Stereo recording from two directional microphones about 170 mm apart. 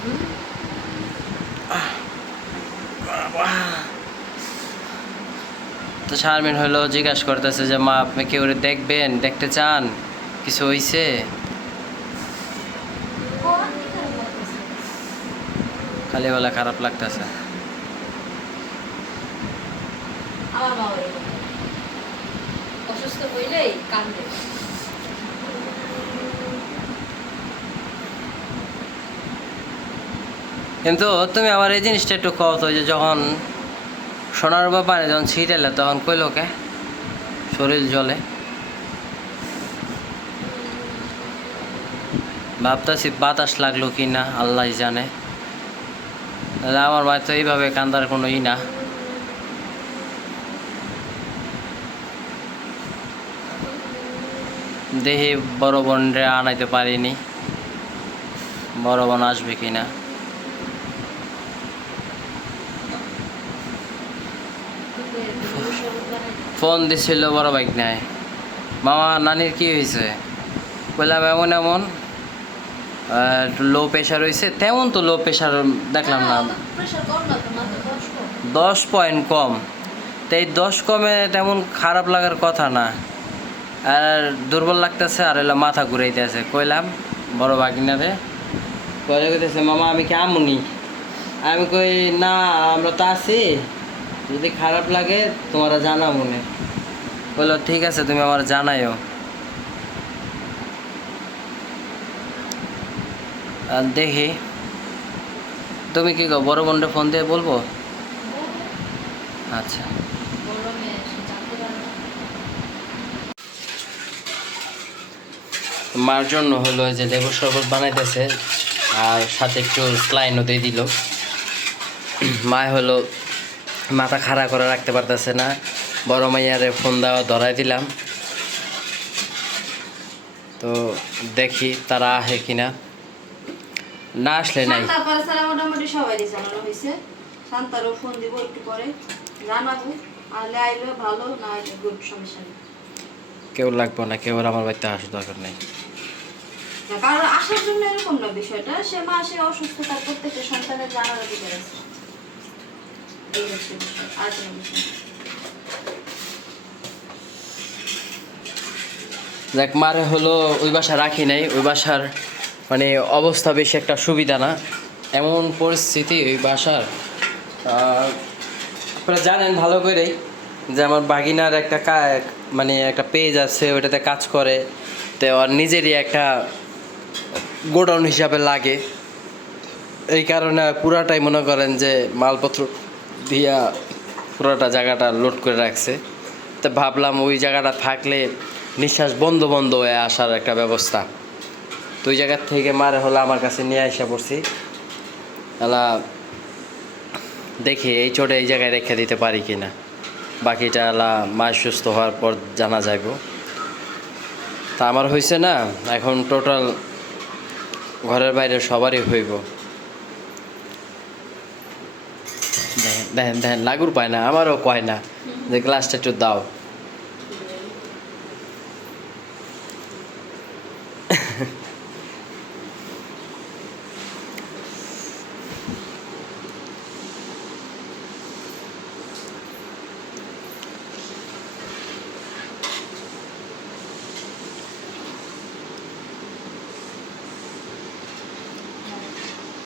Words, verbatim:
তো শারমিন হলো জিজ্ঞাসা করতেছে যে মা আপনি কেউ দেখবেন, দেখতে চান, কিছু হয়েছে? খালি বলে খারাপ লাগতেছে। অসুস্থ হইলেই কান্দে। কিন্তু তুমি আমার এই জিনিসটা একটু কত, যে যখন সোনার ব্যাপারে যখন ছিটালে তখন কইল কে শরীর জলে, ভাবতেছি বাতাস লাগলো কি না আল্লাহ জানে। আমার মায়ের তো এইভাবে কান্দার কোনো ই না। দেহে বড় বোনরে আনাইতে পারিনি, বড় বোন আসবে কি না। ফোন দিছিল বড় বাইক নাই, মামা নানির কি হয়েছে? বললাম এমন এমন লো প্রেশার হয়েছে। তেমন তো লো প্রেশার দেখলাম না, দশ পয়েন্ট কম। তো এই দশ কমে তেমন খারাপ লাগার কথা না, আর দুর্বল লাগতেছে আর এলো মাথা ঘুরাইতেছে। কইলাম বড় ভাগিনারে, কয়ে কইতেছে মামা আমি কি আমুনি? আমি কই না আমরা তো আছি, যদি খারাপ লাগে তোমারা জানা মনে। বললো ঠিক আছে তুমি আমার জানাইও। আর দেখি তুমি কি গো বড় বোনটা ফোন দিয়ে বলবো? আচ্ছা মার জন্য হলো যে লেবুর শরবত বানাইতেছে, আর সাথে একটু স্লাইনও দিয়ে দিল। মা হলো মাথা খাড়া করে রাখতে পারতেছে না, বড় মাইয়ারে ফোন দেওয়া ধরাই দিলাম। তো দেখি তারা আহে কিনা, না আসলে নাই। মোটামুটি সবাই জানানো হয়েছে, শান্তারও ফোন দিব একটু পরে, জানাবো। আলে আইলে ভালো, না আইলে গুড, সমস্যা নেই। কেউ লাগবে না, কেউ আমার বাড়িতে আসার দরকার নেই। কারণ আসার জন্য এরকম না বিষয়টা, সে মাসে অসুস্থ, তার প্রত্যেকটা সন্তানের জানার অধিকার আছে। এই হচ্ছে বিষয়, আর কোনো বিষয় না। দেখ মারে হলো ওই বাসা রাখি নাই, ওই বাসার মানে অবস্থা বেশি একটা সুবিধা না, এমন পরিস্থিতি ওই বাসার। আপনারা জানেন ভালো করেই যে আমার বাগিনার একটা মানে একটা পেজ আছে, ওইটাতে কাজ করে। তো আর নিজেরই একটা গোডাউন হিসাবে লাগে, এই কারণে পুরাটাই মনে করেন যে মালপত্র দিয়া পুরাটা জায়গাটা লোড করে রাখছে। তো ভাবলাম ওই জায়গাটা থাকলে নিঃশ্বাস বন্ধ বন্ধ হয়ে আসার একটা ব্যবস্থা। তো ওই জায়গার থেকে মারে হলো আমার কাছে নিয়ে আসা পড়ছি। তাহলে দেখি এই চোটে এই জায়গায় রেখে দিতে পারি কি না, বাকিটা আলা মা সুস্থ হওয়ার পর জানা যাইব। তা আমার হয়েছে না, এখন টোটাল ঘরের বাইরে সবারই হইব। দেখেন দেখেন দেখেন লাগুর পায় না, আমারও কয় না যে গ্লাসটা একটু দাও।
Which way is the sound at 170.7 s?
Centre (ahead or behind).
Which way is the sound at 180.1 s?
20° left (ahead or behind).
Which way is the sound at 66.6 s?
25° left (ahead or behind).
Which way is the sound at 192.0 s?
20° left (ahead or behind).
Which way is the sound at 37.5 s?
20° left (ahead or behind).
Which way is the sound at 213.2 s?
20° left (ahead or behind).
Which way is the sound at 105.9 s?
25° left (ahead or behind).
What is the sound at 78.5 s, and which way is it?
Speech, 15° left (ahead or behind).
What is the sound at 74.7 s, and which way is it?
A man's voice, 30° left (ahead or behind).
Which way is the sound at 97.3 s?
35° left (ahead or behind).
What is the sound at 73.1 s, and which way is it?
Speech, 15° left (ahead or behind).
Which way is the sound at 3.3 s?
5° left (ahead or behind).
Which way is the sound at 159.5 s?
20° left (ahead or behind).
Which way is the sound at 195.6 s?
20° left (ahead or behind).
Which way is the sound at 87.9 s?
30° left (ahead or behind).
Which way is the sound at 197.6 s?
15° left (ahead or behind).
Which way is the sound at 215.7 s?
20° left (ahead or behind).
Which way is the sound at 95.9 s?
40° left (ahead or behind).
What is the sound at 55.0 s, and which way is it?
Speech, 5° left (ahead or behind).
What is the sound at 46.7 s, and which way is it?
Speech, 5° left (ahead or behind).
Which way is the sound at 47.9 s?
Centre (ahead or behind).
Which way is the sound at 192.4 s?
35° left (ahead or behind).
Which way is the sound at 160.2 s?
35° left (ahead or behind).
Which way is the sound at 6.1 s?
Centre (ahead or behind).